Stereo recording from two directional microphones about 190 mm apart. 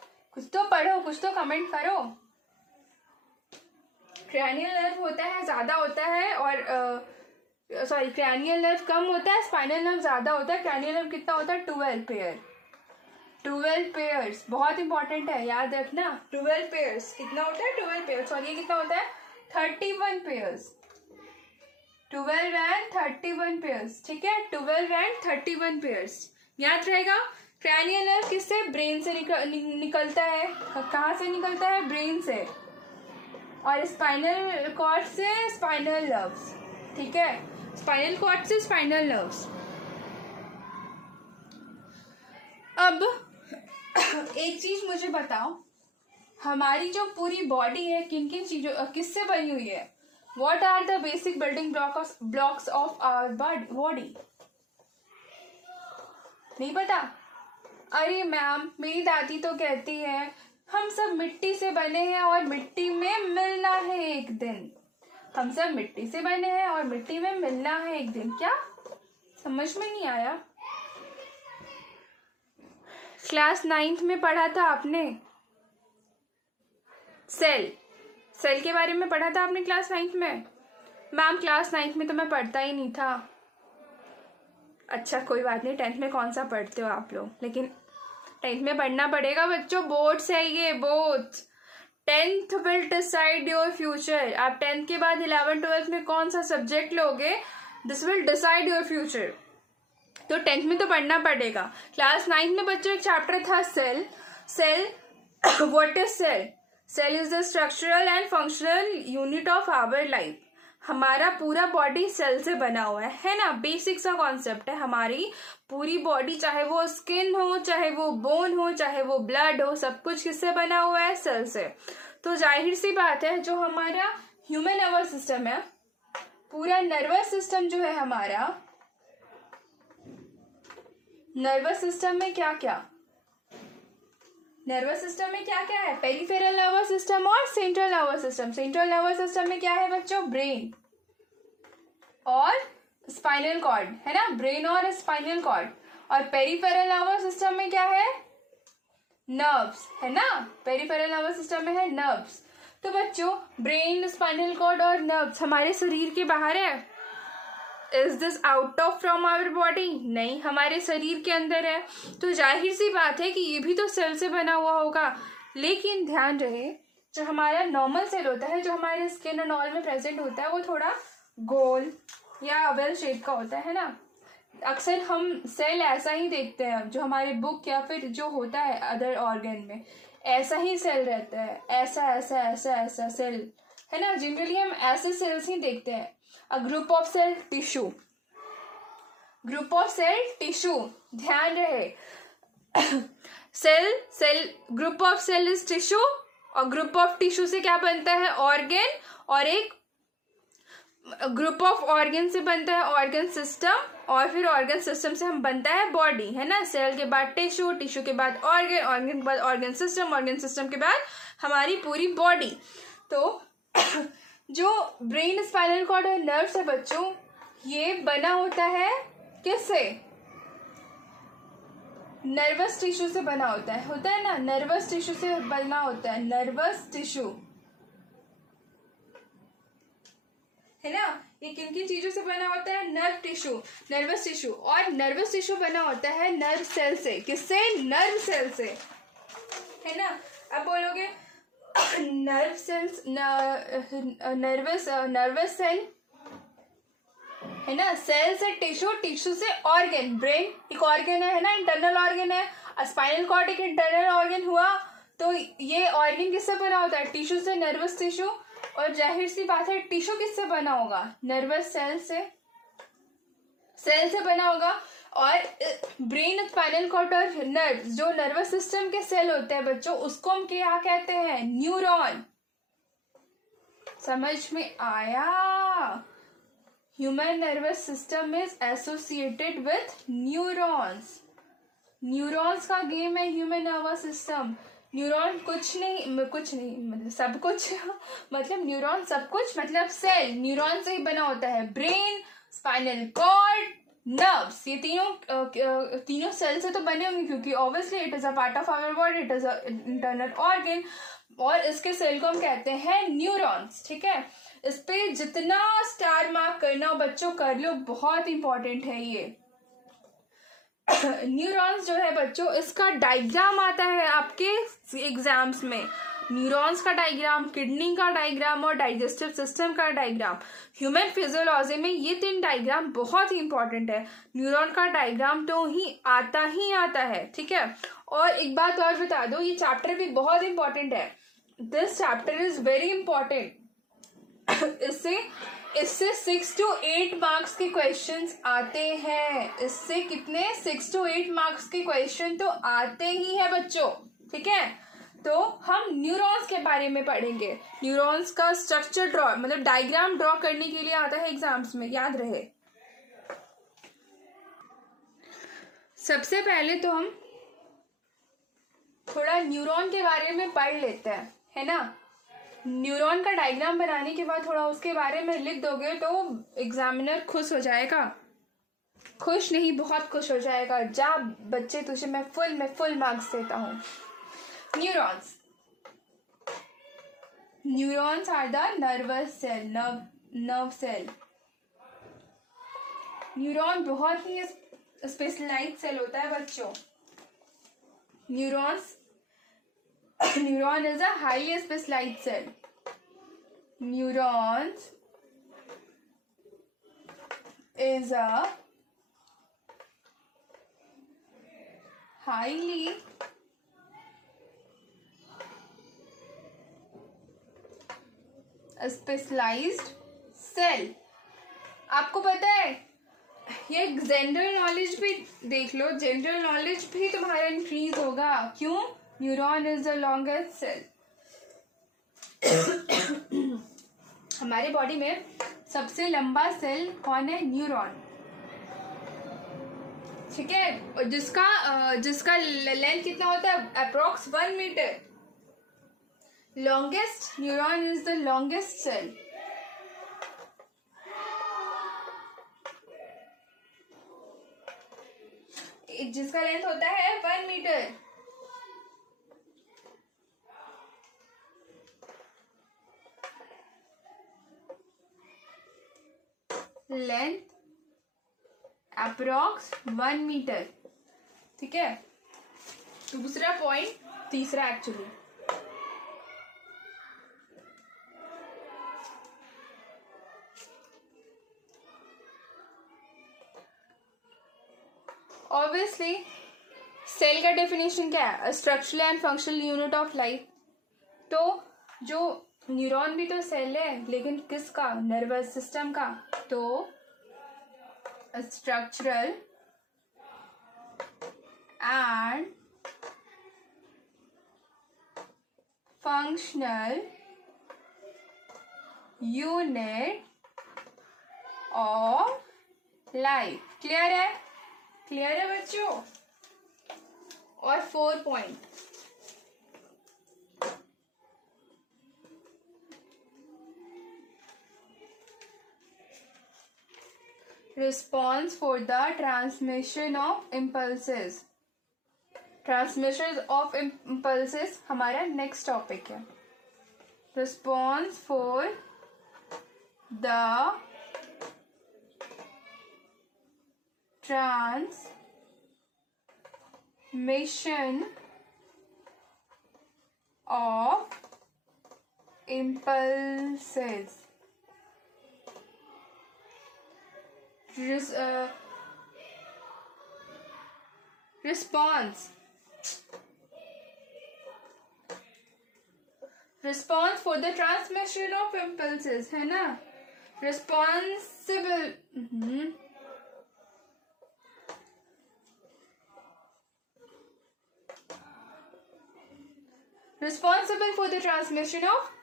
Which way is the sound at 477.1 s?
30° left (ahead or behind).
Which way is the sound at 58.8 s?
15° left (ahead or behind).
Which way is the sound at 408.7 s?
10° left (ahead or behind).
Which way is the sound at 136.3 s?
35° left (ahead or behind).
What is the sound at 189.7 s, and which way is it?
A woman's voice, 15° left (ahead or behind).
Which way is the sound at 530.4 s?
10° left (ahead or behind).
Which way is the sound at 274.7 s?
20° left (ahead or behind).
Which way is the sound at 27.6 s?
45° left (ahead or behind).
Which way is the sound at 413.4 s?
50° left (ahead or behind).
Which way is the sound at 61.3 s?
25° left (ahead or behind).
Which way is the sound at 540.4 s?
5° left (ahead or behind).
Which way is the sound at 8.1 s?
40° left (ahead or behind).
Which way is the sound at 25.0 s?
55° left (ahead or behind).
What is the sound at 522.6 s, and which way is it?
Speech, 20° left (ahead or behind).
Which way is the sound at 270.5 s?
15° left (ahead or behind).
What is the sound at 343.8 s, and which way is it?
Speech, 30° left (ahead or behind).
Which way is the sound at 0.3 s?
Centre (ahead or behind).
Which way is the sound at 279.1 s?
15° left (ahead or behind).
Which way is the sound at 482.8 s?
30° left (ahead or behind).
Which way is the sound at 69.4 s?
25° left (ahead or behind).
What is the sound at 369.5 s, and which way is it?
Speech, 55° left (ahead or behind).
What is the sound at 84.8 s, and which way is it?
A woman's voice, 10° right (ahead or behind).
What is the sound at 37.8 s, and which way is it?
A woman's voice, 45° left (ahead or behind).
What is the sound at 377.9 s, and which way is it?
Speech, 30° left (ahead or behind).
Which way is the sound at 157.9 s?
5° right (ahead or behind).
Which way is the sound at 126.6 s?
Centre (ahead or behind).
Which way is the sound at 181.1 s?
25° left (ahead or behind).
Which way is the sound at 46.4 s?
20° left (ahead or behind).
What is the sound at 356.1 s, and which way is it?
A woman's voice, 65° left (ahead or behind).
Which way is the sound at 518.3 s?
20° left (ahead or behind).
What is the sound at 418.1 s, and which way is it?
A woman's voice, 25° left (ahead or behind).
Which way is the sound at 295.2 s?
35° left (ahead or behind).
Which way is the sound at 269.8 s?
30° left (ahead or behind).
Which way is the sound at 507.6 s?
45° left (ahead or behind).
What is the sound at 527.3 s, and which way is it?
Speech, 20° left (ahead or behind).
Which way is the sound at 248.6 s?
25° left (ahead or behind).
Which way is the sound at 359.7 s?
35° left (ahead or behind).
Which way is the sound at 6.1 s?
Centre (ahead or behind).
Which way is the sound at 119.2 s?
10° right (ahead or behind).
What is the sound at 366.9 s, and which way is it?
Speech, 30° left (ahead or behind).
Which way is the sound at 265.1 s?
35° left (ahead or behind).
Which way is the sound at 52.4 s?
15° left (ahead or behind).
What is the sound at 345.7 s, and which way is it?
A woman's voice, 25° left (ahead or behind).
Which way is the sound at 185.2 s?
25° left (ahead or behind).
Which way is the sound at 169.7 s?
20° left (ahead or behind).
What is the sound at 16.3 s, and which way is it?
A woman's voice, 40° left (ahead or behind).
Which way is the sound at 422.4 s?
55° left (ahead or behind).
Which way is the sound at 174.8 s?
15° left (ahead or behind).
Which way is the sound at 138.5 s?
15° left (ahead or behind).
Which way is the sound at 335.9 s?
25° left (ahead or behind).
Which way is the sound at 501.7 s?
Centre (ahead or behind).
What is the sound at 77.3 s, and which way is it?
A woman's voice, 10° right (ahead or behind).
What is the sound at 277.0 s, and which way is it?
A woman's voice, 10° left (ahead or behind).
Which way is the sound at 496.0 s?
5° left (ahead or behind).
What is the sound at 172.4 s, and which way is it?
A woman's voice, 10° left (ahead or behind).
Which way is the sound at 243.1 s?
20° left (ahead or behind).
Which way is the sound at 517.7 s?
35° left (ahead or behind).